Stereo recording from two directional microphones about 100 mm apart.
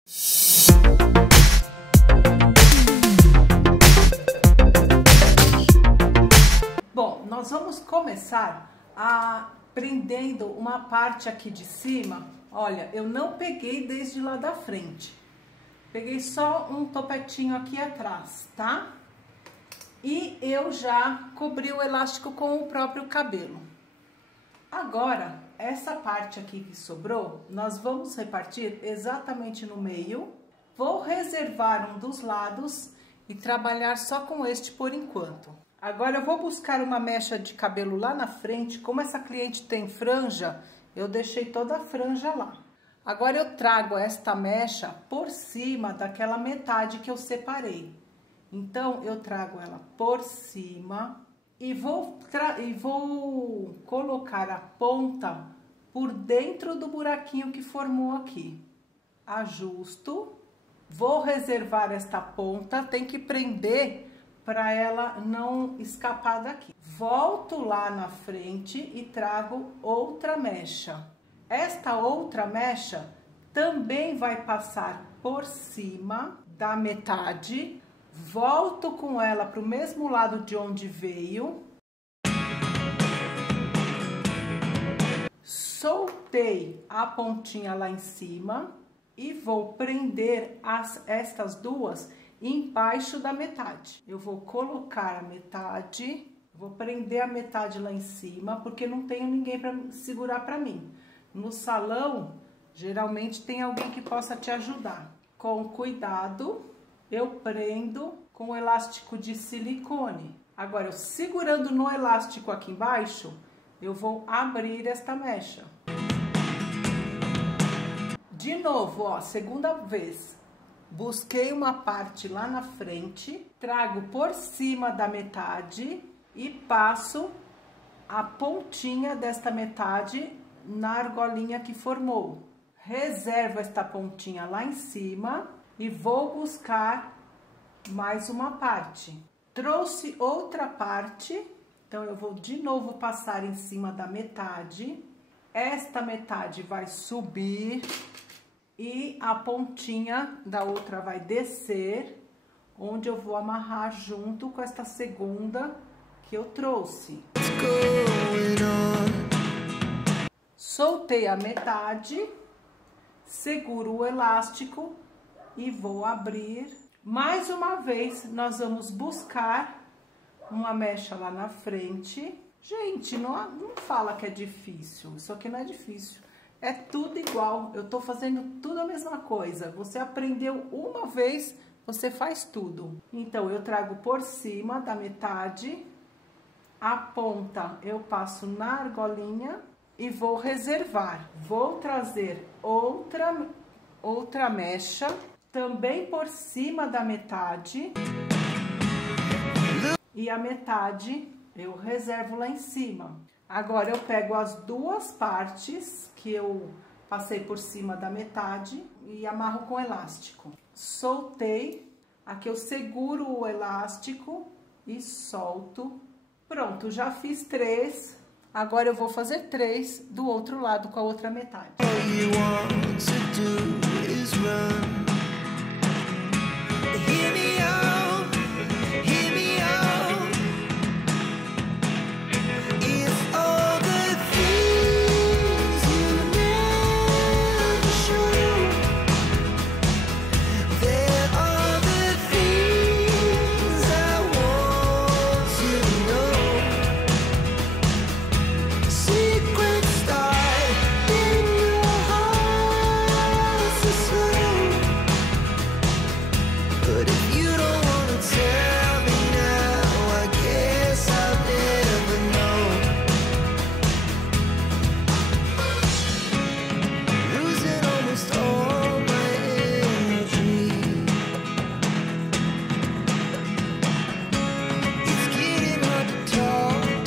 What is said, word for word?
Bom, nós vamos começar a prendendo uma parte aqui de cima. Olha, eu não peguei desde lá da frente, peguei só um topetinho aqui atrás, tá? E eu já cobri o elástico com o próprio cabelo. Agora, essa parte aqui que sobrou, nós vamos repartir exatamente no meio. Vou reservar um dos lados e trabalhar só com este por enquanto. Agora eu vou buscar uma mecha de cabelo lá na frente. Como essa cliente tem franja, eu deixei toda a franja lá. Agora eu trago esta mecha por cima daquela metade que eu separei. Então, eu trago ela por cima e vou, e vou colocar a ponta por dentro do buraquinho que formou aqui. Ajusto, vou reservar esta ponta, tem que prender para ela não escapar daqui. Volto lá na frente e trago outra mecha. Esta outra mecha também vai passar por cima da metade. Volto com ela para o mesmo lado de onde veio. Soltei a pontinha lá em cima e vou prender as, estas duas embaixo da metade. Eu vou colocar a metade, vou prender a metade lá em cima, porque não tenho ninguém para segurar para mim. No salão, geralmente tem alguém que possa te ajudar. Com cuidado, eu prendo com o elástico de silicone. Agora, eu segurando no elástico aqui embaixo, eu vou abrir esta mecha. De novo, ó, segunda vez. Busquei uma parte lá na frente, trago por cima da metade e passo a pontinha desta metade na argolinha que formou. Reservo esta pontinha lá em cima e vou buscar mais uma parte. Trouxe outra parte, então eu vou de novo passar em cima da metade. Esta metade vai subir e a pontinha da outra vai descer, onde eu vou amarrar junto com esta segunda que eu trouxe. Soltei a metade, seguro o elástico e vou abrir. Mais uma vez, nós vamos buscar uma mecha lá na frente. Gente, não, não fala que é difícil, isso aqui não é difícil. É tudo igual, eu tô fazendo tudo a mesma coisa. Você aprendeu uma vez, você faz tudo. Então, eu trago por cima da metade, a ponta eu passo na argolinha e vou reservar. Vou trazer outra, outra mecha, também por cima da metade. E a metade eu reservo lá em cima. Agora, eu pego as duas partes que eu passei por cima da metade e amarro com elástico. Soltei, aqui eu seguro o elástico e solto. Pronto, já fiz três. Agora, eu vou fazer três do outro lado com a outra metade.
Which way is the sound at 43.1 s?
50° left (ahead or behind).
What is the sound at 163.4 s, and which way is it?
Speech, 25° left (ahead or behind).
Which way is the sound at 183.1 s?
30° left (ahead or behind).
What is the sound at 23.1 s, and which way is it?
Speech, 35° left (ahead or behind).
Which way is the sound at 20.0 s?
30° left (ahead or behind).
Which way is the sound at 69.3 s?
30° left (ahead or behind).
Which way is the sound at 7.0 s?
30° left (ahead or behind).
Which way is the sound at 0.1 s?
Centre (ahead or behind).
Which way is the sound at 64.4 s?
30° left (ahead or behind).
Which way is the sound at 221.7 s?
Centre (ahead or behind).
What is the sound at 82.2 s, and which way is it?
Music, centre (ahead or behind).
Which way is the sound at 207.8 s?
25° left (ahead or behind).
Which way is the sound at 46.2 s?
30° left (ahead or behind).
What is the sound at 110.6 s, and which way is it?
Speech, 30° left (ahead or behind).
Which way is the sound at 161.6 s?
25° left (ahead or behind).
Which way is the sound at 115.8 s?
Centre (ahead or behind).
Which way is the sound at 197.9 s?
Centre (ahead or behind).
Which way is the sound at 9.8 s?
35° left (ahead or behind).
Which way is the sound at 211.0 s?
30° left (ahead or behind).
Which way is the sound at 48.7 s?
40° left (ahead or behind).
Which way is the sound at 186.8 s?
25° left (ahead or behind).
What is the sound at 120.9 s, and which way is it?
A woman's voice, 50° left (ahead or behind).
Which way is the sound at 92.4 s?
35° left (ahead or behind).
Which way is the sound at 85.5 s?
35° left (ahead or behind).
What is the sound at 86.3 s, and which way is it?
A woman's voice, 35° left (ahead or behind).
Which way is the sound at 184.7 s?
30° left (ahead or behind).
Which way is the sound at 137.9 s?
25° left (ahead or behind).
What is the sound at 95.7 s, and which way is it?
Speech, 40° left (ahead or behind).